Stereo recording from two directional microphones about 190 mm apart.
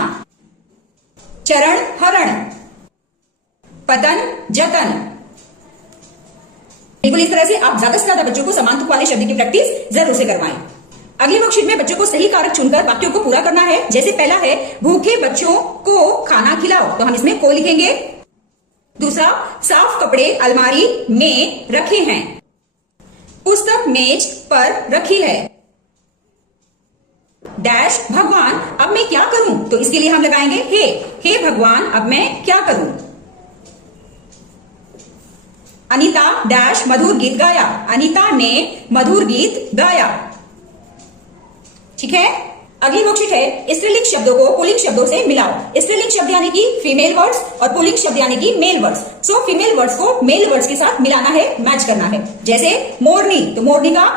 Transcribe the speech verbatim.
चरण हरण, पतन जतन। बिल्कुल इस तरह से आप ज्यादा से ज्यादा बच्चों को समान तुक वाले शब्द की प्रैक्टिस जरूर से करवाएं। अगली वर्कशीट में बच्चों को सही कारक चुनकर वाक्यों को पूरा करना है। जैसे पहला है भूखे बच्चों को खाना खिलाओ, तो हम इसमें को लिखेंगे। दूसरा, साफ कपड़े अलमारी में रखे हैं, पुस्तक मेज पर रखी है। डैश भगवान अब मैं क्या करूं, तो इसके लिए हम लगाएंगे हे। हे भगवान अब मैं क्या करूं। अनीता डैश मधुर गीत गाया, अनीता ने मधुर गीत गाया। ठीक है। अगली वर्कशीट है स्त्रीलिंग शब्दों को पुल्लिंग शब्दों से मिलाओ। स्त्रीलिंग शब्द यानी कि फीमेल वर्ड्स और पुल्लिंग शब्द यानी कि male words. So female words को मेल वर्ड्स के साथ मिलाना है, मैच करना है। जैसे मोरनी, तो मोरनी का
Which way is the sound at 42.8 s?
35° right (ahead or behind).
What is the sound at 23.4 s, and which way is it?
A woman's voice, 40° right (ahead or behind).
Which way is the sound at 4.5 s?
40° right (ahead or behind).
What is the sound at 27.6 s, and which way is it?
A woman's voice, 45° right (ahead or behind).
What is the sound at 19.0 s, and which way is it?
A woman's voice, 45° right (ahead or behind).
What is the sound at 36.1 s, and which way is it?
A woman's voice, 40° right (ahead or behind).